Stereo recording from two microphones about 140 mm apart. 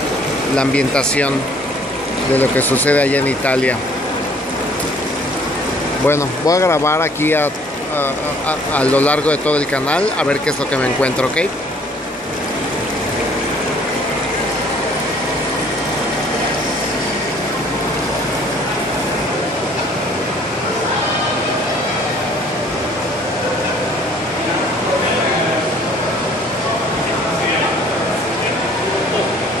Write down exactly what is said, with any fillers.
la ambientación de lo que sucede allá en Italia. Bueno, voy a grabar aquí a, a, a, a lo largo de todo el canal a ver qué es lo que me encuentro, ¿ok?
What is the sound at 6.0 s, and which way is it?
Speech, 20° left (ahead or behind).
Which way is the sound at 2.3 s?
10° left (ahead or behind).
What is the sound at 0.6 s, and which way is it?
Speech, 10° left (ahead or behind).